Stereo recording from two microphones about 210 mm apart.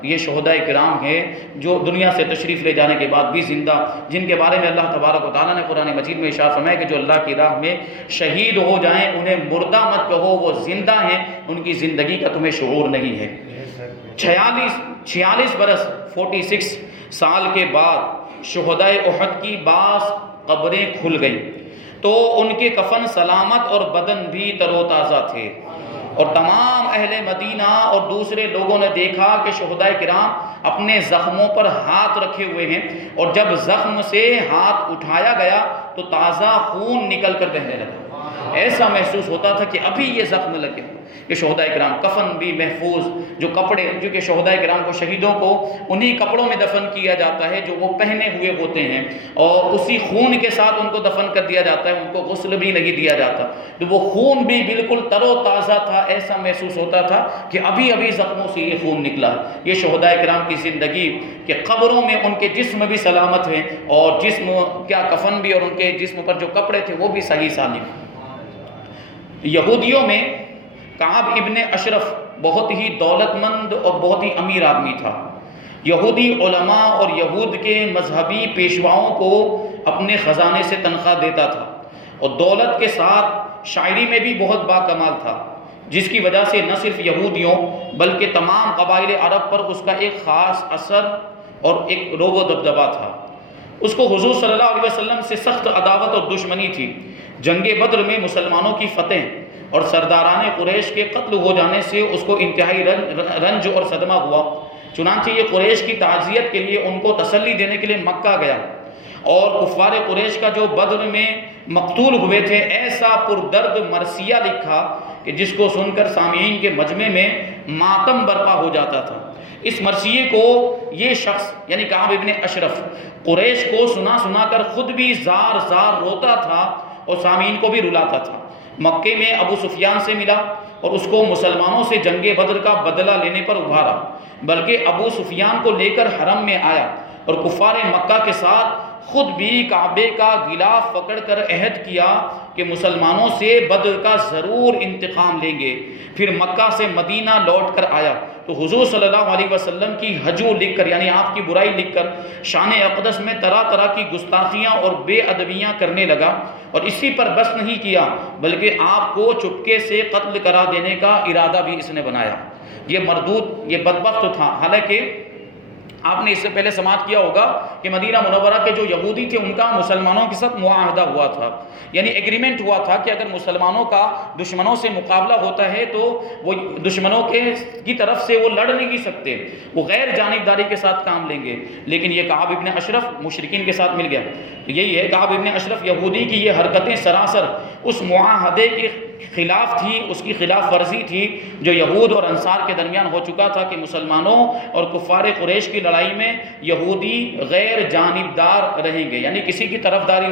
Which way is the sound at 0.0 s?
40° left (ahead or behind).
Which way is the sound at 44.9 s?
40° left (ahead or behind).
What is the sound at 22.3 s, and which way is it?
Mantra, 35° left (ahead or behind).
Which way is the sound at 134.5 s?
40° left (ahead or behind).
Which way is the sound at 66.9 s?
45° left (ahead or behind).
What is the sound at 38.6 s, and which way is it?
Mantra, 35° left (ahead or behind).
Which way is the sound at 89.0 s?
40° left (ahead or behind).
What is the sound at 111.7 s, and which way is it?
A man's voice, 35° left (ahead or behind).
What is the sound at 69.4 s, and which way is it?
A man's voice, 40° left (ahead or behind).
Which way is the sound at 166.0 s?
45° left (ahead or behind).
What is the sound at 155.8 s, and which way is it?
A man's voice, 40° left (ahead or behind).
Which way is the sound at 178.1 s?
40° left (ahead or behind).